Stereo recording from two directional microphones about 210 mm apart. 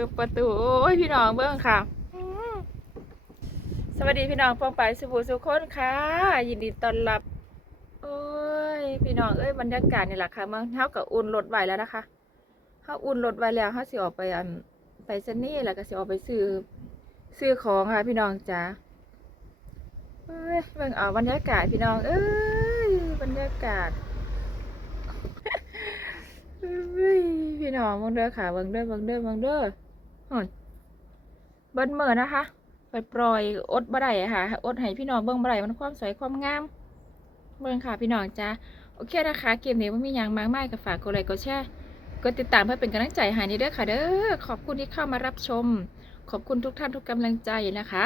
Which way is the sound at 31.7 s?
5° right (ahead or behind).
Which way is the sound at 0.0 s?
5° right (ahead or behind).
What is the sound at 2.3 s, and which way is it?
Boat, centre (ahead or behind).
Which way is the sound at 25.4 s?
15° right (ahead or behind).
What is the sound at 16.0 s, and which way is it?
Speech, 20° right (ahead or behind).